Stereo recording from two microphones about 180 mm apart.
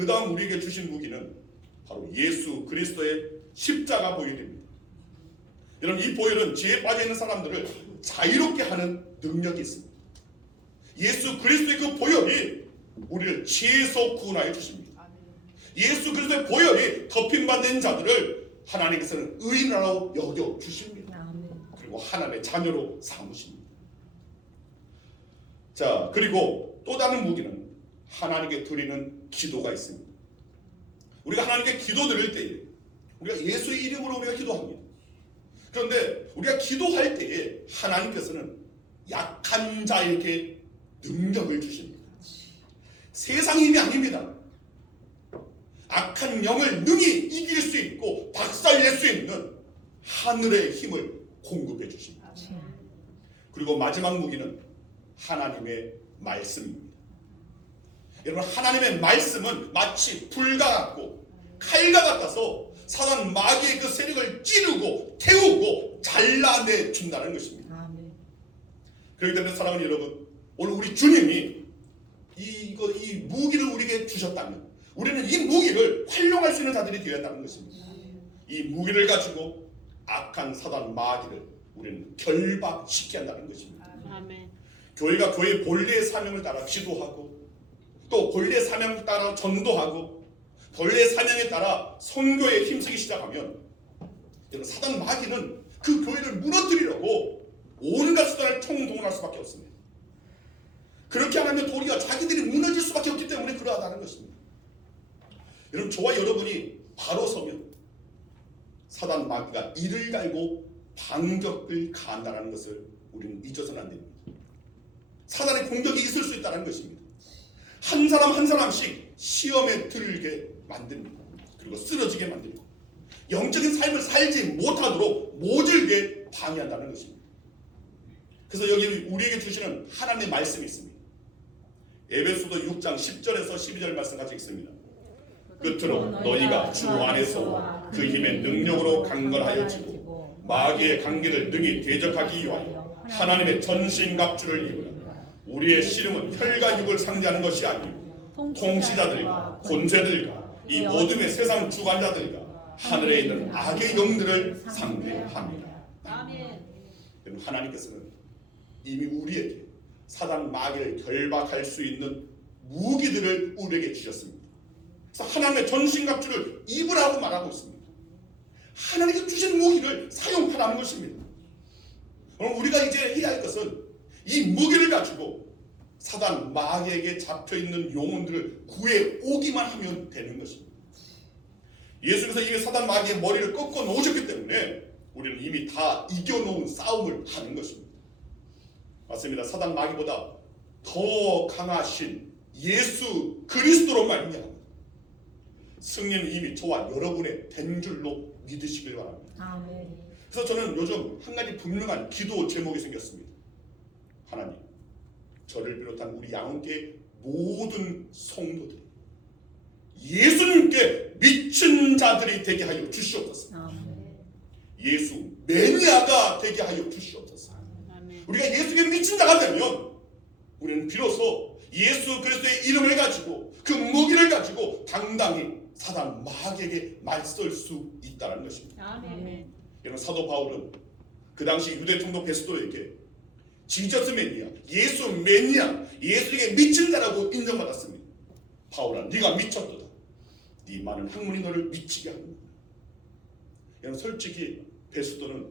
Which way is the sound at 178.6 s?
15° left (ahead or behind).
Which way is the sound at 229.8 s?
20° left (ahead or behind).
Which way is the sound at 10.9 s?
15° left (ahead or behind).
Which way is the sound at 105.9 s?
20° left (ahead or behind).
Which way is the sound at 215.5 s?
20° left (ahead or behind).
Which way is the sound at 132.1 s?
20° left (ahead or behind).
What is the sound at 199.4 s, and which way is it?
A woman's voice, 70° right (ahead or behind).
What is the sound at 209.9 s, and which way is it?
A woman's voice, 20° left (ahead or behind).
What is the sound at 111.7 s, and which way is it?
Speech, 20° left (ahead or behind).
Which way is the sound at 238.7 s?
15° left (ahead or behind).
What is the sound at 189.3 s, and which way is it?
Speech, 15° left (ahead or behind).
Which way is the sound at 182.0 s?
15° left (ahead or behind).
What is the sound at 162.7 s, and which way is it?
A man's voice, 15° left (ahead or behind).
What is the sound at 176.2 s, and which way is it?
A man's voice, 20° left (ahead or behind).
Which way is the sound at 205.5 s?
20° left (ahead or behind).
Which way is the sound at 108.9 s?
15° left (ahead or behind).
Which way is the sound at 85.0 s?
15° left (ahead or behind).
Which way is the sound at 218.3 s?
20° left (ahead or behind).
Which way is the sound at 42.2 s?
70° right (ahead or behind).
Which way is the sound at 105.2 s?
15° left (ahead or behind).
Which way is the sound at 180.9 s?
70° right (ahead or behind).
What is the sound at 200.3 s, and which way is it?
Speech, 15° left (ahead or behind).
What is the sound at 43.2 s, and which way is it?
A man's voice, 15° left (ahead or behind).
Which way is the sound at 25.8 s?
20° left (ahead or behind).